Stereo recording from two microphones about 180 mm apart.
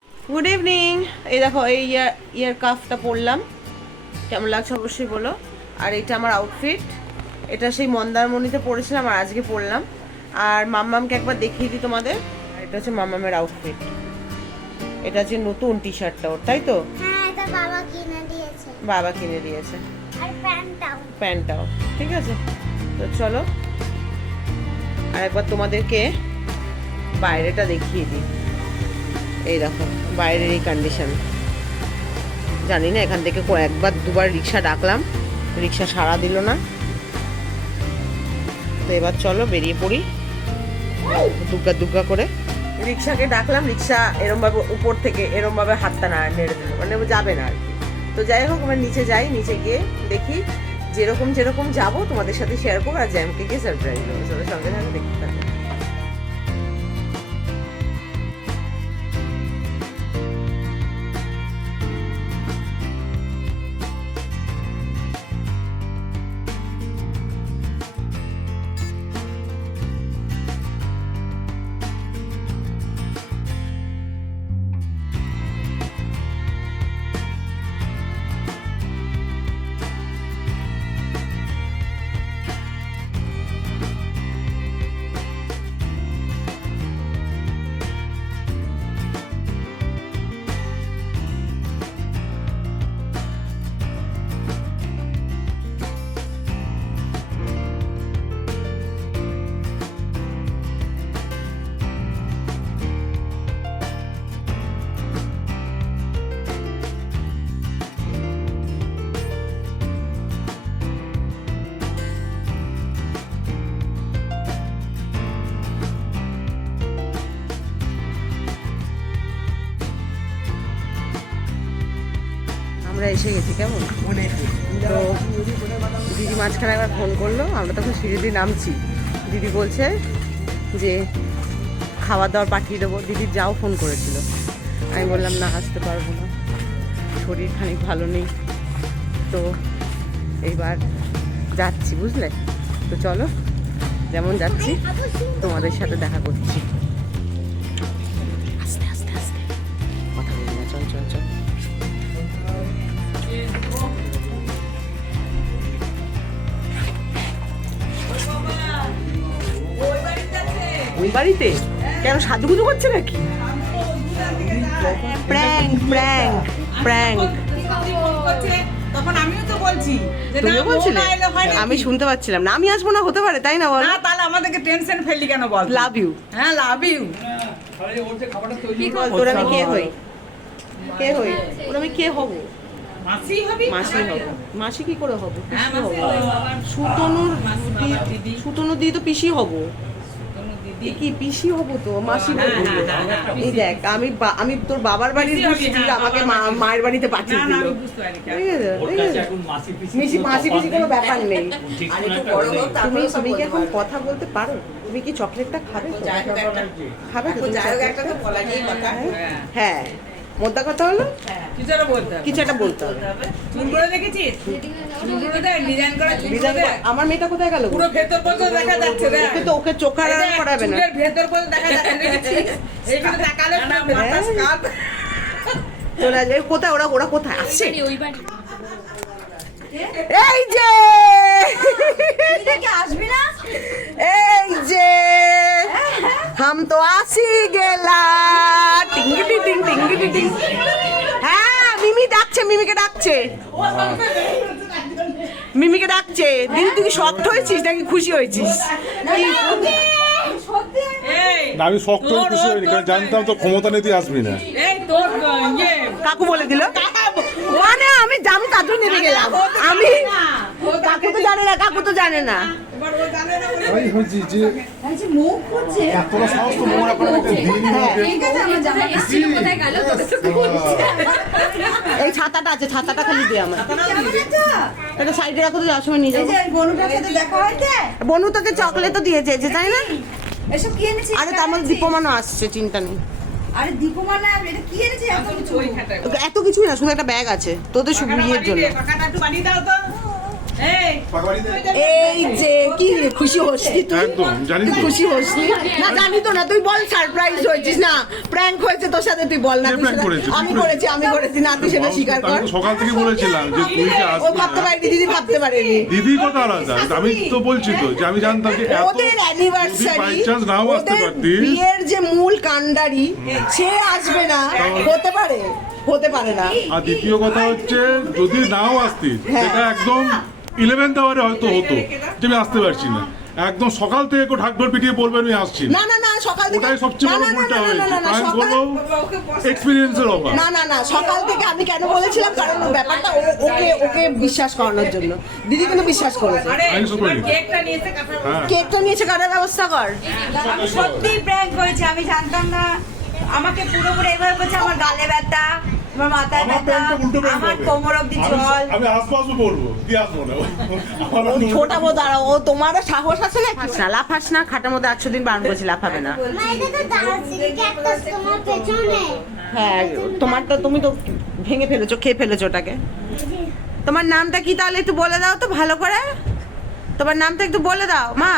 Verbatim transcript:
Good evening. এই দেখো এই ইয়ার ইয়ার কাফটা পরলাম, কেমন লাগছে অবশ্যই বলো। আর এটা আমার আউটফিট, এটা সেই মন্দারমণিতে পরেছিলাম আর আজকে পরলাম। আর মাম্মামকে একবার দেখিয়ে দিই তোমাদের। এটা হচ্ছে মাম্মামের আউটফিট, এটা হচ্ছে নতুন টি শার্টটা ওর, তাই তো? হ্যাঁ, এটা বাবা কিনে দিয়েছে। বাবা কিনে দিয়েছে আর প্যান্টটাও প্যান্টটাও ঠিক আছে। তো চলো আর একবার তোমাদেরকে বাইরেটা দেখিয়ে দিই। এই দেখো বাইরের এই কন্ডিশন। জানি না, এখান থেকে একবার দুবার রিক্সা ডাকলাম, রিক্সা সাড়া দিল না। তো এবার চলো বেরিয়ে পড়ি দুগ্গা দুগ্গা করে। রিক্সাকে ডাকলাম, রিক্সা এরমভাবে উপর থেকে এরমভাবে হাতটা না নেড়ে দিল, মানে যাবে না আর কি। তো যাই হোক আমরা নিচে যাই, নিচে গিয়ে দেখি যেরকম যেরকম যাবো তোমাদের সাথে শেয়ার করবো। আর জ্যামকে গিয়ে সারপ্রাইজ দেবো, সবাই সঙ্গে সঙ্গে দেখতে থাকবে। এসে গেছি কেমন। তো দিদি মাঝখানে একবার ফোন করলো, আমরা তখন সিঁড়ি দিয়ে নামছি। দিদি বলছে যে খাবার দাবার পাঠিয়ে দেবো। দিদির যাও ফোন করেছিল, আমি বললাম না আসতে পারবো না, শরীর খানিক ভালো নেই। তো এইবার যাচ্ছি বুঝলে। তো চলো যেমন যাচ্ছি তোমাদের সাথে দেখা করছি। আস্তে আস্তে আস্তে কথা বলি না, চল চল চল। ওই বাড়িতে কেন সাজুগুজু করছে নাকি? Prank prank prank. তখন আমিও তো বলছি, তুমিও বলছিলে, আমি শুনতে পাচ্ছিলাম না। আমি আসবো না হতে পারে, তাই না বল? না তাহলে আমাদেরকে টেনশন ফেললি কেন বল? Love you. হ্যাঁ লাভ ইউ। কি বল তোর আমি কে হই? কে হই? ওর আমি কে হব? মাসি হবি? মাসি হব। মাসি কি করে হব? পিসি হব। সুতনুর দিদি, সুতনুর দিদি তো পিসি হব। কি পিসি হবো তো, মাসি বলবো। এই দেখ আমি আমি তোর বাবার বাড়ির আমাকে মায়ের বাড়িতে পাঠিয়ে দিল, মিশি মাসি পিসি কোনো ব্যাপার নেই। তুমি তুমি কি এখন কথা বলতে পারো? তুমি কি চকলেটটা খাবে? খাবে তো? হ্যাঁ, মোদ্দা কথা হলো কিছু একটা বলতে হবে। আমার মেয়েটা কোথায় গেল? পুরো ভেতর পর্যন্ত দেখা যাচ্ছে না, কিন্তু ওকে চোখ আর করাবে না, ভেতর পর্যন্ত দেখা যাচ্ছে। এইখানে তাকালে মাথা স্কাল চলে যায়। কোথায় ওরা ওরা কোথায় আসছে? ওই বাড়ি। এই যে আসবি না, এই যে हम तो আসি গেলা টিংগিটি টিং টিংগিটি টিং। হ্যাঁ, মিমি ডাকছে, মিমিকে ডাকছে, মিমিকে ডাকছে। দিদি তুই কি শক্ত হয়েছিস নাকি খুশি হয়েছিস? আমি শক্ত খুশি হইনি, কারণ জানতাম তো ক্ষমতা নিতে আসবি না। কাকু বলে দিল মানে আমি আমি তার জন্য নেমে গেলাম। আমি কাকু তো জানে না, কাকু তো জানে না। এই ছাতাটা আছে, ছাতাটা খালি দিয়ে আমার এটা সাইডে রাখো তো, যাওয়ার সময় নিয়ে যাবো। বনু তোকে চকলেটও দিয়ে চেয়েছে তাই না? এসব কি এনেছিস? আরে তার মধ্যে দীপমানও আসছে, চিন্তা নেই। আরে দীপমান এটা কি এনেছিস? এত কিছু এত কিছু না, শুধু একটা ব্যাগ আছে তোদের শুভ বিয়ের জন্য। একটু বানিয়ে দাও তো। এই যে কি খুশি হসনি তুই? তুই খুশি হসনি না? জানি তো না, তুই বল সারপ্রাইজ হয়েছিস না, প্র্যাঙ্ক হয়েছে তোর সাথে, তুই বল না। আমি করেছি, আমি করেছি না, তুই সেটা স্বীকার কর। সকাল থেকে বলেছিলাম যে তুই কি আসবি, ও ভাবতে পারেনি, দিদি ভাবতে পারেনি। দিদি কথা আলাদা, আমি তো বলছি তো যে আমি জানতাম যে ওদের অ্যানিভার্সারি, বাই চান্স নাও আসতে পারতিস, বিয়ের যে মূল কাণ্ডারি সে আসবে না, হতে পারে হতে পারে না। আর দ্বিতীয় কথা হচ্ছে যদি নাও আসতিস সেটা একদম ইলেভেন্থ আওয়ারে হয়তো হতো যে আমি আসতে পারছি না, একদম সকাল থেকে একটু ঢাকঢোল পিটিয়ে বলবেন আমি আসছি না। না না সকাল থেকে, ওটাই সবচেয়ে বড় ভুলটা হয়েছে। আমি বলবো এক্সপেরিয়েন্সের অভাব। না না না সকাল থেকে আমি কেন বলেছিলাম, কারণ ব্যাপারটা ওকে ওকে বিশ্বাস করানোর জন্য। দিদি কিন্তু বিশ্বাস করেছে। কেকটা নিয়েছে কাটার, কেকটা নিয়েছে কাটার ব্যবস্থা কর। সত্যি প্র্যাঙ্ক হয়েছে, আমি জানতাম না। আমাকে পুরোপুরি এভাবে বলছে, আমার গালে ব্যথা, আমার মাথায় ব্যথা, আমার কোমর অবধি জল। আমি আশপাশও করবো, কি আসবো না। ছোট বউ দাঁড়াও, ও তোমারও সাহস আছে না? না লাফাস না, খাটের মধ্যে আটশো দিন বারণ করেছি, লাফাবে না। হ্যাঁ তোমারটা তুমি তো ভেঙে ফেলেছো, খেয়ে ফেলেছো ওটাকে। তোমার নামটা কি তাহলে একটু বলে দাও তো ভালো করে, তোমার নামটা একটু বলে দাও মা।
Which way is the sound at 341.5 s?
5° left (ahead or behind).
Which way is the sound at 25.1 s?
5° left (ahead or behind).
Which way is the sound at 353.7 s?
10° left (ahead or behind).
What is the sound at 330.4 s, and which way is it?
A woman's voice, 25° left (ahead or behind).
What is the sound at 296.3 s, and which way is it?
Speech, 25° left (ahead or behind).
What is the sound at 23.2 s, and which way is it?
Speech, 5° left (ahead or behind).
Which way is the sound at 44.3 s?
5° left (ahead or behind).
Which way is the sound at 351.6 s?
Centre (ahead or behind).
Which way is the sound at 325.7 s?
25° left (ahead or behind).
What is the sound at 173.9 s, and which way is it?
A woman's voice, 20° left (ahead or behind).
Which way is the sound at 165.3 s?
20° left (ahead or behind).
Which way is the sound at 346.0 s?
15° left (ahead or behind).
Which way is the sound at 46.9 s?
15° left (ahead or behind).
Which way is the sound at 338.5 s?
25° left (ahead or behind).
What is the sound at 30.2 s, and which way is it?
Speech, 10° left (ahead or behind).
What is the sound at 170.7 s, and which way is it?
A woman's voice, 5° left (ahead or behind).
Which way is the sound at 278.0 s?
15° left (ahead or behind).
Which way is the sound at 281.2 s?
15° right (ahead or behind).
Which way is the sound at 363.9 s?
10° left (ahead or behind).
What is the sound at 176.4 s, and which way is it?
A woman's voice, 20° left (ahead or behind).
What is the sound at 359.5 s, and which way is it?
A woman's voice, 10° right (ahead or behind).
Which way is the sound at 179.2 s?
10° left (ahead or behind).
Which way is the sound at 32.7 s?
Centre (ahead or behind).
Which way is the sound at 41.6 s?
Centre (ahead or behind).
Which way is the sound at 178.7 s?
20° left (ahead or behind).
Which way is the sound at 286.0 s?
15° right (ahead or behind).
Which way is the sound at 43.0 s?
10° left (ahead or behind).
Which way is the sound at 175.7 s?
5° left (ahead or behind).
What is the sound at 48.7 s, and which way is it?
Speech, 15° left (ahead or behind).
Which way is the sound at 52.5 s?
20° left (ahead or behind).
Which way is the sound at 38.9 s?
10° left (ahead or behind).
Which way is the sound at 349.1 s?
45° right (ahead or behind).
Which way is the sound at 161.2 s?
10° left (ahead or behind).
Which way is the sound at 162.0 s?
10° left (ahead or behind).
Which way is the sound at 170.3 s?
20° left (ahead or behind).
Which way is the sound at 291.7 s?
25° left (ahead or behind).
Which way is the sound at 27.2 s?
Centre (ahead or behind).